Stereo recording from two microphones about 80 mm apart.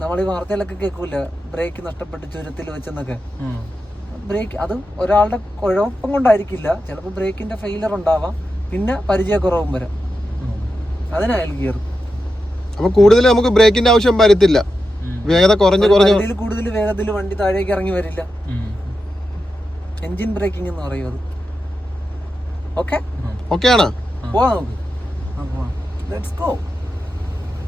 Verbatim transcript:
നമ്മൾ ഈ വാർത്തയിലൊക്കെ കേൾക്കൂല, ബ്രേക്ക് നഷ്ടപ്പെട്ട് ചുരത്തിൽ വെച്ചെന്നൊക്കെ. ബ്രേക്ക് അത് ഒരാളുടെ കുഴപ്പം കൊണ്ടായിരിക്കില്ല, ചിലപ്പോൾ ബ്രേക്കിന്റെ ഫെയിലർ ഉണ്ടാവാം, പിന്നെ പരിചയക്കുറവും വരാം, അതിനായാലും ഗിയർ. അപ്പൊ കൂടുതൽ നമുക്ക് ബ്രേക്കിന്റെ ആവശ്യം വരത്തില്ല, വേഗത കുറഞ്ഞു കുറഞ്ഞു കൂടുതൽ വേഗത്തിൽ വണ്ടി താഴേക്ക് ഇറങ്ങി വരില്ല. എൻജിൻ ബ്രേക്കിംഗ് എന്ന് പറയും അത്. ഓക്കെ ഓക്കെ ആണോ? പോവാം നമുക്ക്. Let's go.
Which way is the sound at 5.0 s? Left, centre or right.
Left.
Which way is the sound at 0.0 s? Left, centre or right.
Left.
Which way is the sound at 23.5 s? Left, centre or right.
Centre.